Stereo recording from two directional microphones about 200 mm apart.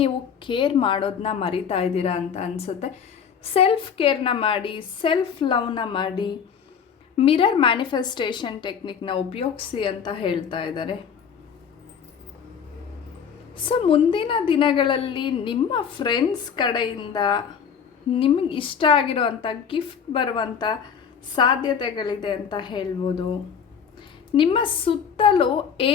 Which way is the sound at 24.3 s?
25° left (ahead or behind).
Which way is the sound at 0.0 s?
25° left (ahead or behind).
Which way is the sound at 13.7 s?
25° left (ahead or behind).